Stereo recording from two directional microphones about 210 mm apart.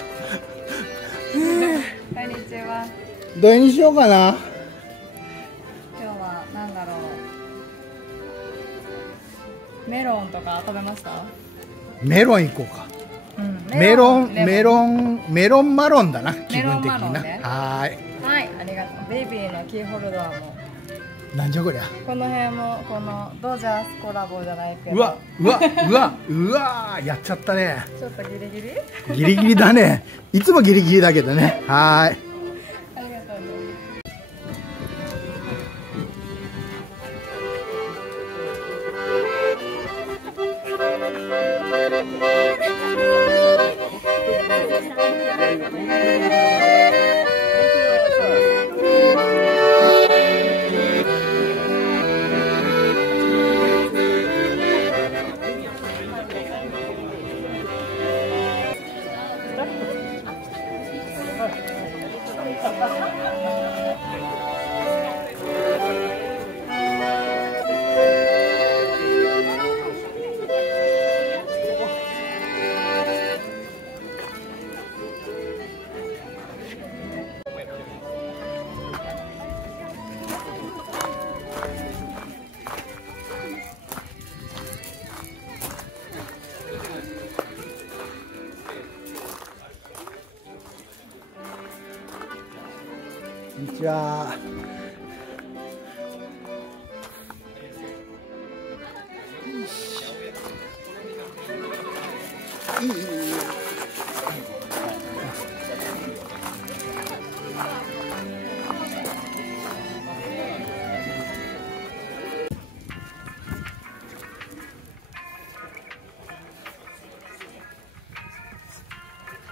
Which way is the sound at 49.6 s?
15° right (ahead or behind).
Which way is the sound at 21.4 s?
20° left (ahead or behind).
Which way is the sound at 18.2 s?
40° right (ahead or behind).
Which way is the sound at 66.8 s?
5° left (ahead or behind).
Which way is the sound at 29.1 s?
5° left (ahead or behind).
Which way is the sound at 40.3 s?
10° right (ahead or behind).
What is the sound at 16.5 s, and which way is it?
Speech, 45° right (ahead or behind).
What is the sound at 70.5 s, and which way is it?
Music, 35° left (ahead or behind).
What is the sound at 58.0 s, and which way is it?
Music, 35° right (ahead or behind).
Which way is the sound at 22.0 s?
30° right (ahead or behind).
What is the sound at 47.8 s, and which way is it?
Accordion, 45° left (ahead or behind).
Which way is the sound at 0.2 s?
15° right (ahead or behind).